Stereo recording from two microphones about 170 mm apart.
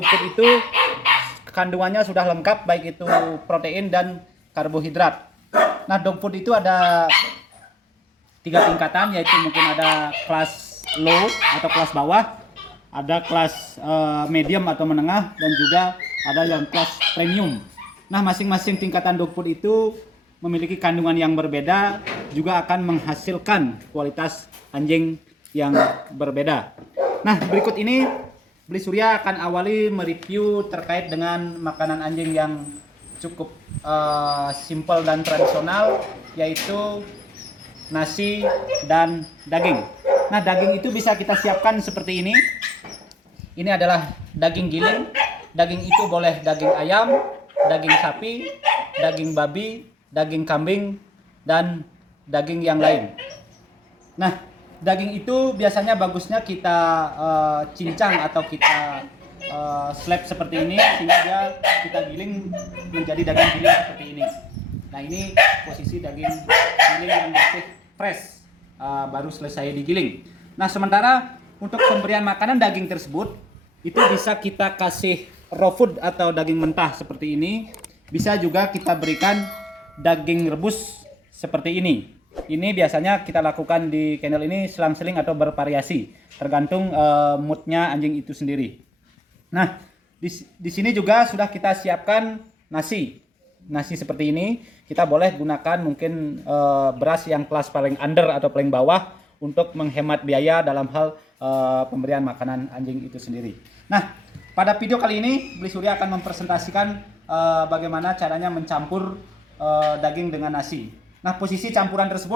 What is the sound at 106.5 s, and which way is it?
Speech, 40° right (ahead or behind).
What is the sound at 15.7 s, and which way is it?
Speech, 20° left (ahead or behind).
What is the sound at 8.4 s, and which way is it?
A man's voice, 5° right (ahead or behind).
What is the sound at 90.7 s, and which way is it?
Speech, 5° right (ahead or behind).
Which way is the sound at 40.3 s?
15° left (ahead or behind).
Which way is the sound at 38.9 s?
Centre (ahead or behind).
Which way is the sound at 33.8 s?
Centre (ahead or behind).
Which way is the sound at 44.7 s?
30° right (ahead or behind).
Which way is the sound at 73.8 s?
35° right (ahead or behind).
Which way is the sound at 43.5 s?
5° right (ahead or behind).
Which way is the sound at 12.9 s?
5° left (ahead or behind).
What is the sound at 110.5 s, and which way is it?
Speech, 45° right (ahead or behind).